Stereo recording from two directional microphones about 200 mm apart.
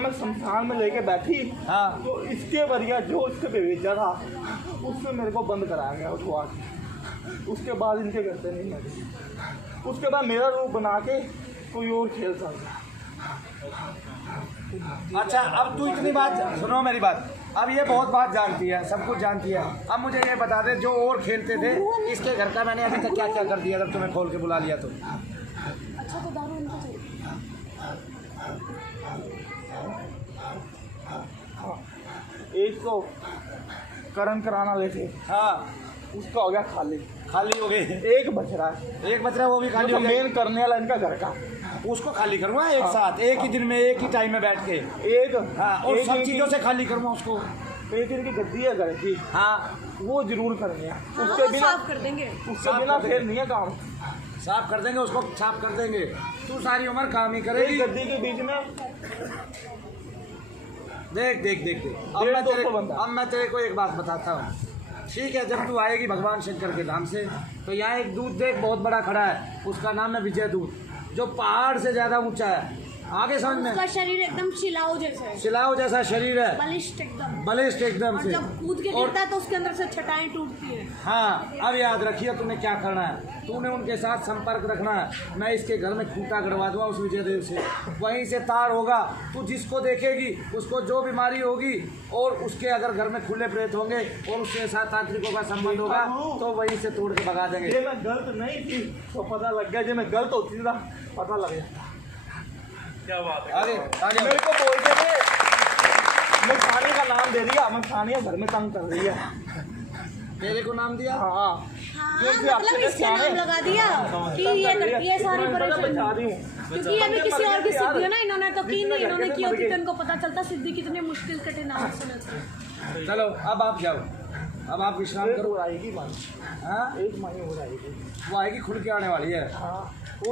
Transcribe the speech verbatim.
मैं शमशान में लेके बैठी हाँ। तो इसके बढ़िया जो इसके पे भेजा था उससे मेरे को बंद कराया गया उठवा के। उसके बाद इनके घर से नहीं लगे। उसके बाद मेरा रूप बना के कोई और खेल सकता। अच्छा अब तू इतनी बात सुनो मेरी बात, अब ये बहुत बात जानती है, सब कुछ जानती है। अब मुझे ये बता दे जो और खेलते थे इसके घर का मैंने अभी तक क्या क्या कर दिया जब तुम्हें खोल के बुला लिया तो? अच्छा तो दारू उनको चाहिए। एक तो करण कराना लेते हाँ उसका हो गया खाली खाली हो गए। एक बच रहा है एक बच रहा है वो भी खाली हो गया। मेन करने वाला इनका घर का उसको खाली करूँगा एक हाँ, साथ एक हाँ, ही दिन में एक ही टाइम में बैठ के एक हाँ और एक सब चीज़ों से खाली करूँगा उसको। एक इनकी गद्दी है घर की हाँ वो जरूर करेंगे हाँ, उसके बिना साफ कर देंगे। उसके बिना फिर नहीं है काम साफ कर देंगे उसको साफ कर देंगे। तू सारी उम्र काम ही करेगी गद्दी के बीच में। देख देख देख देख अब मैं तेरे अब मैं तेरे को एक बात बताता हूँ ठीक है। जब तू आएगी भगवान शंकर के नाम से तो यहाँ एक दूध देख बहुत बड़ा खड़ा है उसका नाम है विजय दूध जो पहाड़ से ज्यादा ऊंचा है। आगे समझ में उसका शरीर एकदम शिलाओ जैसा है शिलाओ जैसा शरीर है बलिष्ठ एकदम बलिष्ठ एकदम से। जब कूद के गिरता है तो उसके अंदर से छटाएं टूटती है। हाँ अब याद रखिए तूने क्या करना है। तूने उनके साथ संपर्क रखना है। मैं इसके घर में खूंटा गड़वा दूंगा उस विजय देव से वहीं से तार होगा। तू जिसको देखेगी उसको जो बीमारी होगी और उसके अगर घर में खुले प्रेत होंगे और उसके साथ तांत्रिकों का संबंध होगा तो वहीं से तोड़ के भगा देंगे। मैं गलत नहीं थी तो पता लग गया। जब मैं गलत होती था पता लग गया। क्या बात है आगे, आगे मेरे को बोल के मैं सानिया का नाम दे दिया। मैं सानिया घर में तंग कर रही है मेरे को नाम दिया हाँ हाँ मतलब इसके नाम लगा दिया कि ये करती है सारी परेशानी क्योंकि अभी किसी और की सिद्धि है ना इन्होंने तो की नहीं इन्होंने की होती तो इनको पता चलता सिद्धि कितनी मुश्किल कठिन है। चलो अब आप जाओ अब आप विश्राम करो। आएगी हाँ एक महीने हो जाएगी वो आएगी खुल के आने वाली है।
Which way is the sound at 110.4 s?
25° right (ahead or behind).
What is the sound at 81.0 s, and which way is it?
A man's voice, 20° right (ahead or behind).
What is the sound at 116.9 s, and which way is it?
A woman's voice, 25° right (ahead or behind).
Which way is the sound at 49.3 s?
25° right (ahead or behind).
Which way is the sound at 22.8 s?
20° right (ahead or behind).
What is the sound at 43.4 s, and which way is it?
Speech, 25° right (ahead or behind).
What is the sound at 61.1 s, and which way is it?
A man's voice, 15° right (ahead or behind).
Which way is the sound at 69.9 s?
15° right (ahead or behind).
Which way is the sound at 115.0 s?
25° right (ahead or behind).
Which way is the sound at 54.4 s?
25° right (ahead or behind).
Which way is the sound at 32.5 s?
20° right (ahead or behind).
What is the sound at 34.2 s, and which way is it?
A man's voice, 10° right (ahead or behind).